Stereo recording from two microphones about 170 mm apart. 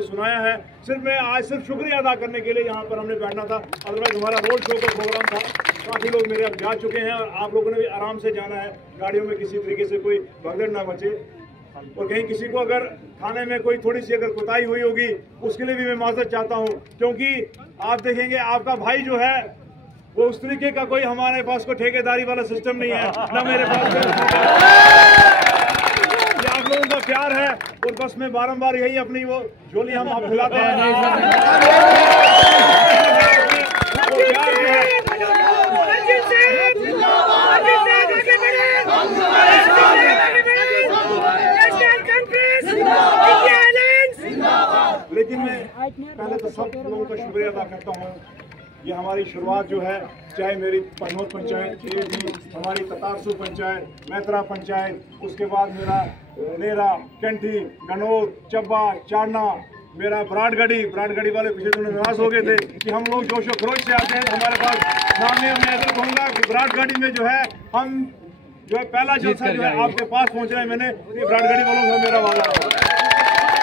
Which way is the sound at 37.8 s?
70° right (ahead or behind).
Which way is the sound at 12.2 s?
25° right (ahead or behind).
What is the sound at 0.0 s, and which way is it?
A man's voice, 25° right (ahead or behind).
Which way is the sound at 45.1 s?
15° right (ahead or behind).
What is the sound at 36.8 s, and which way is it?
Crowd, 90° right.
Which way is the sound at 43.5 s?
90° right.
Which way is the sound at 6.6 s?
25° right (ahead or behind).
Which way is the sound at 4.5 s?
5° right (ahead or behind).